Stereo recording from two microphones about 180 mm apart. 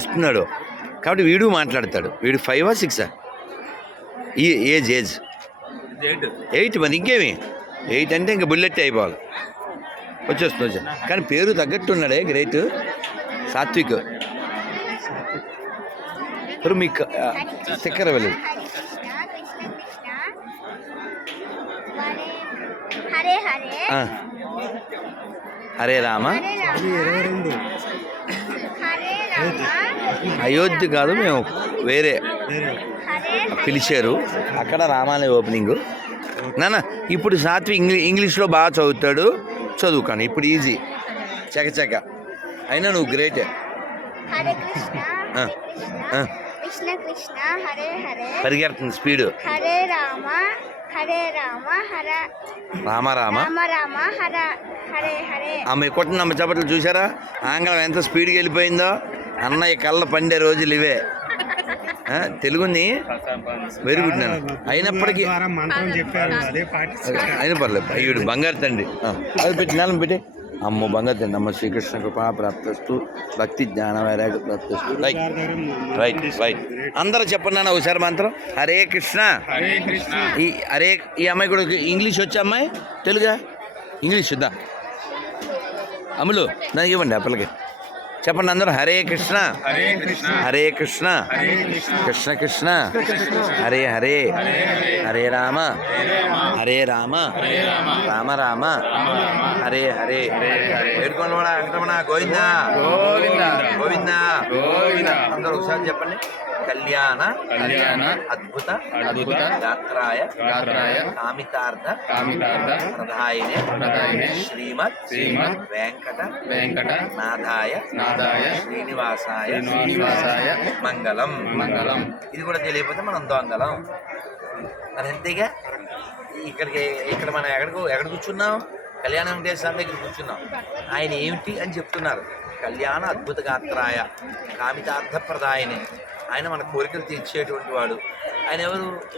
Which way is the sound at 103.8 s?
5° right (ahead or behind).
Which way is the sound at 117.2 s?
5° right (ahead or behind).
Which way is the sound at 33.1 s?
Centre (ahead or behind).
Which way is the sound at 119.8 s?
20° right (ahead or behind).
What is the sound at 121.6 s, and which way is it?
Speech, 20° right (ahead or behind).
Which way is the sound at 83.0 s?
20° left (ahead or behind).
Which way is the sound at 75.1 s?
35° right (ahead or behind).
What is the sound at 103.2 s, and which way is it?
A man's voice, 65° left (ahead or behind).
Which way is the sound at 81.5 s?
20° left (ahead or behind).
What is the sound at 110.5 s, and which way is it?
A man's voice, 20° right (ahead or behind).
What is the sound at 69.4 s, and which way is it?
Speech, 5° left (ahead or behind).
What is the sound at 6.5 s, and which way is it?
Speech, centre (ahead or behind).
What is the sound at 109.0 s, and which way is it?
A man's voice, 65° left (ahead or behind).